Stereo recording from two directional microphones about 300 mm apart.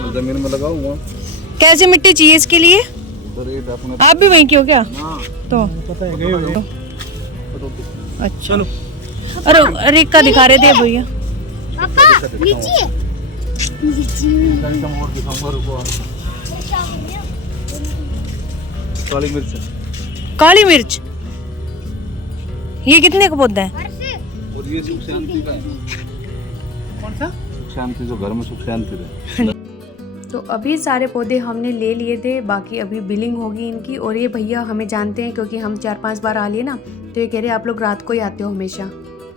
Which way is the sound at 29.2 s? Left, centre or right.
Centre.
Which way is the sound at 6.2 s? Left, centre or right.
Right.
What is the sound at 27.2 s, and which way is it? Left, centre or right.
Speech, centre.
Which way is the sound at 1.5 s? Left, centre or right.
Centre.